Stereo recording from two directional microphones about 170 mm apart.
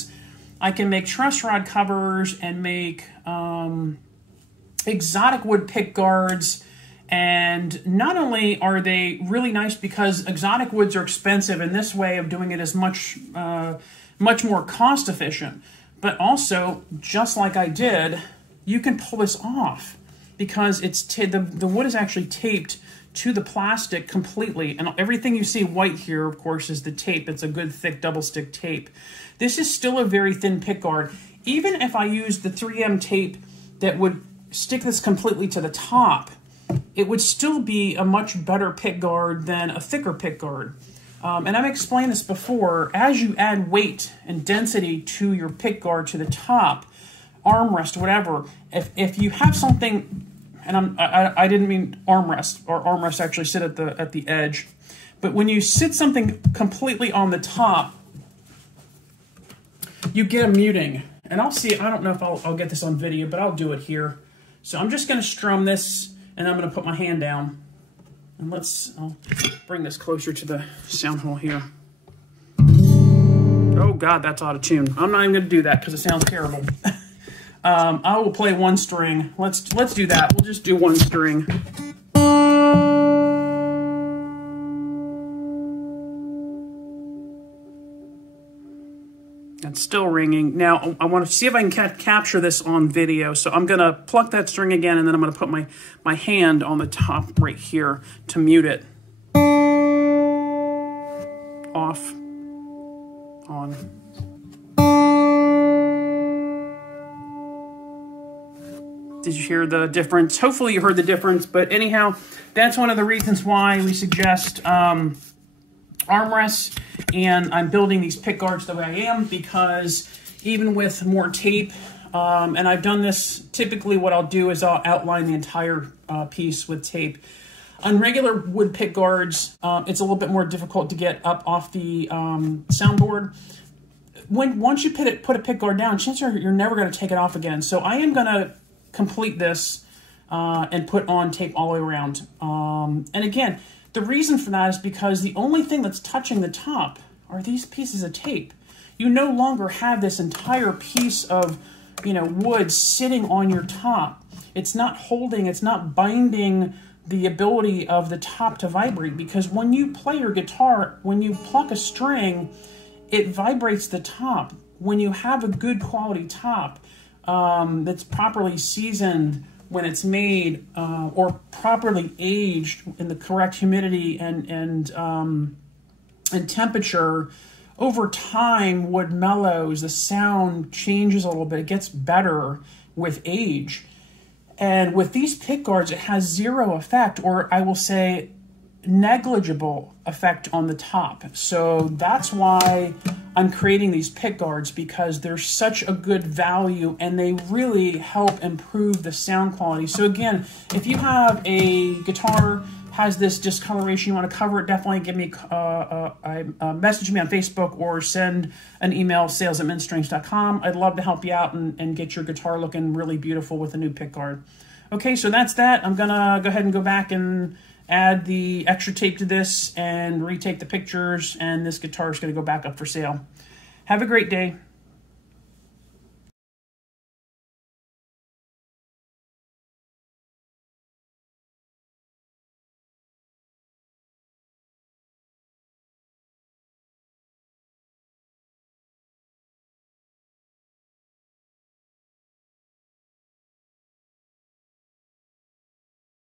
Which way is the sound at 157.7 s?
35° left (ahead or behind).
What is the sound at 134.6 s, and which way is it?
Speech, 35° left (ahead or behind).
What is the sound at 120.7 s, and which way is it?
Speech, 45° left (ahead or behind).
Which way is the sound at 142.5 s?
25° left (ahead or behind).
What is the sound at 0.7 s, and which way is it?
Speech, centre (ahead or behind).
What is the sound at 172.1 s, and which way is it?
Speech, 30° left (ahead or behind).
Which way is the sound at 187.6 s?
20° left (ahead or behind).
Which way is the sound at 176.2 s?
30° left (ahead or behind).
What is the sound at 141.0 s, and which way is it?
Speech, 35° left (ahead or behind).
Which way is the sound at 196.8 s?
30° left (ahead or behind).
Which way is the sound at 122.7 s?
35° left (ahead or behind).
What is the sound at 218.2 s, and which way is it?
Speech, 25° left (ahead or behind).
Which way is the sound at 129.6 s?
35° left (ahead or behind).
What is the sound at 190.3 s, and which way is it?
Speech, 25° left (ahead or behind).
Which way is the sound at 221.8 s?
20° left (ahead or behind).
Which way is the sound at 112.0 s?
15° left (ahead or behind).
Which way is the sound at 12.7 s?
Centre (ahead or behind).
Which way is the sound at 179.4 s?
30° left (ahead or behind).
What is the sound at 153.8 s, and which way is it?
Speech, 30° left (ahead or behind).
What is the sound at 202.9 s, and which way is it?
Speech, 30° left (ahead or behind).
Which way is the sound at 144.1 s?
35° left (ahead or behind).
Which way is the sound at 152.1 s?
35° left (ahead or behind).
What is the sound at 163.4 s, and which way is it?
Speech, 35° left (ahead or behind).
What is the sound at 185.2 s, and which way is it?
Speech, 30° left (ahead or behind).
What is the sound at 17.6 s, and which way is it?
Speech, 25° left (ahead or behind).